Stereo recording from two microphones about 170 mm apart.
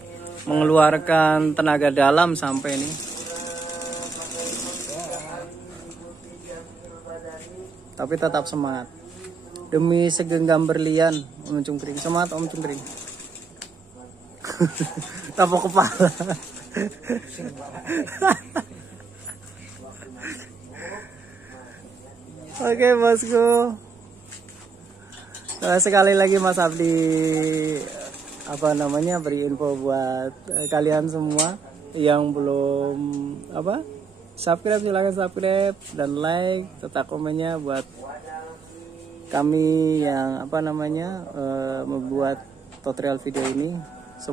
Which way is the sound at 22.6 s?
15° right (ahead or behind).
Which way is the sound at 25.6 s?
20° right (ahead or behind).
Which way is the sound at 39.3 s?
20° right (ahead or behind).